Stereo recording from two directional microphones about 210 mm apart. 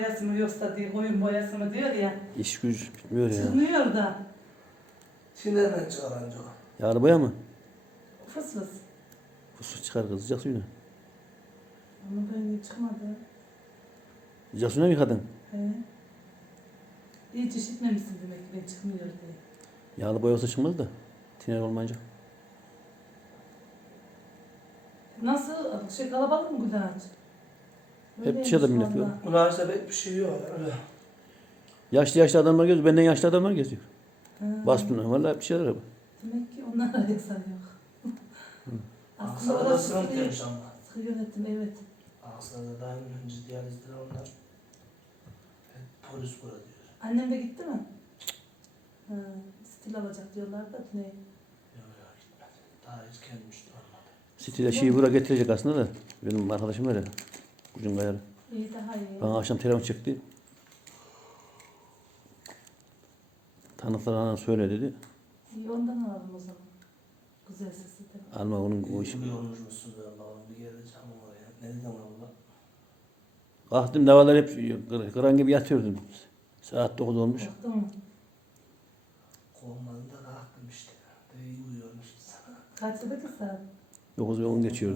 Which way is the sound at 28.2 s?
5° right (ahead or behind).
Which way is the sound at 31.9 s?
5° right (ahead or behind).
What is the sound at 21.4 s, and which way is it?
Speech, 10° right (ahead or behind).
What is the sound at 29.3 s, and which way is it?
Speech, 10° left (ahead or behind).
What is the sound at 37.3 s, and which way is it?
Speech, 20° right (ahead or behind).